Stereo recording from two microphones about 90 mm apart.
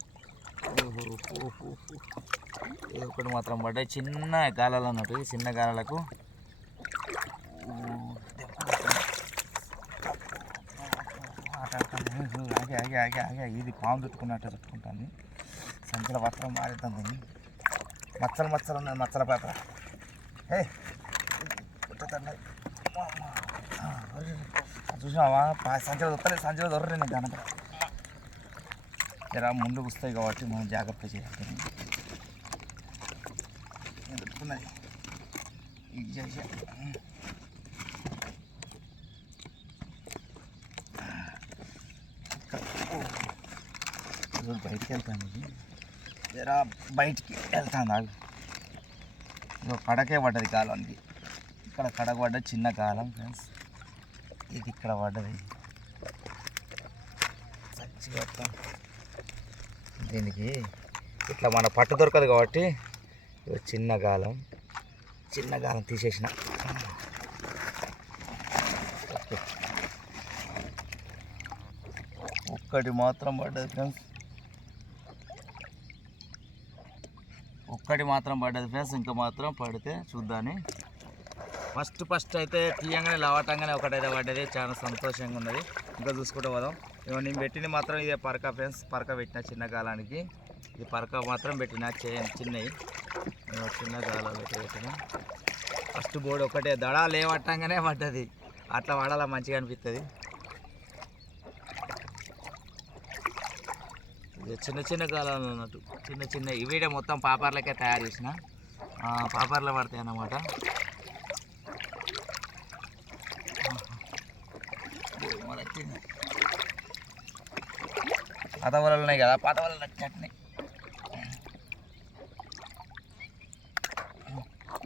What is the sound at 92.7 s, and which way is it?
Speech, 10° left (ahead or behind).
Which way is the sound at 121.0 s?
5° left (ahead or behind).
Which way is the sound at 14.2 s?
15° right (ahead or behind).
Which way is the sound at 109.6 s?
15° right (ahead or behind).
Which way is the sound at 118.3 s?
5° left (ahead or behind).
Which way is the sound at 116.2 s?
35° left (ahead or behind).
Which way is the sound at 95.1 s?
50° left (ahead or behind).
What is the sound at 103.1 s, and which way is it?
Boat, 15° left (ahead or behind).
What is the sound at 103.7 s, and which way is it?
Trickle, 20° left (ahead or behind).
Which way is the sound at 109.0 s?
5° left (ahead or behind).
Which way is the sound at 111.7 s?
20° left (ahead or behind).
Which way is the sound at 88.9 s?
5° left (ahead or behind).